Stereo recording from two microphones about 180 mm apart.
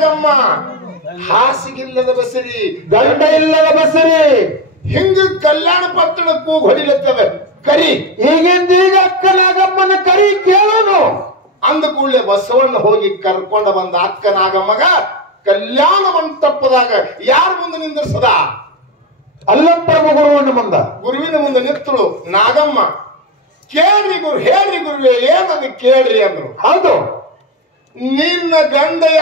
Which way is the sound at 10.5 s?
45° left (ahead or behind).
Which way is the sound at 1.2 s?
45° left (ahead or behind).